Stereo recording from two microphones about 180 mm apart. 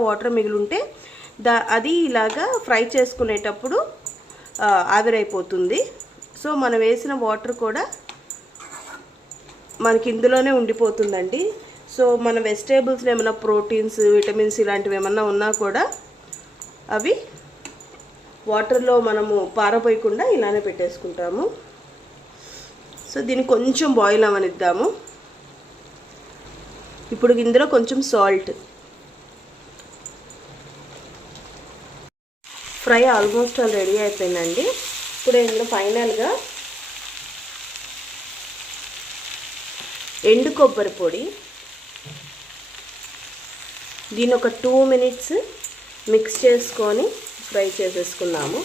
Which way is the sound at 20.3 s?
15° left (ahead or behind).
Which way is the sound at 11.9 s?
5° right (ahead or behind).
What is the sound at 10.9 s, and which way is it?
Speech, 20° right (ahead or behind).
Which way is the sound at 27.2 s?
5° right (ahead or behind).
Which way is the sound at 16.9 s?
Centre (ahead or behind).